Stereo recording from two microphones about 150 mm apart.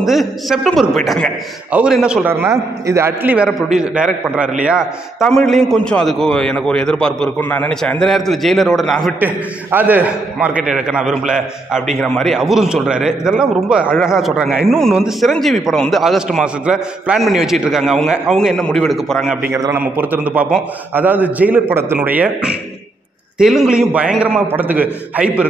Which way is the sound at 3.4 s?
Centre (ahead or behind).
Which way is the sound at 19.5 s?
20° right (ahead or behind).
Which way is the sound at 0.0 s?
Centre (ahead or behind).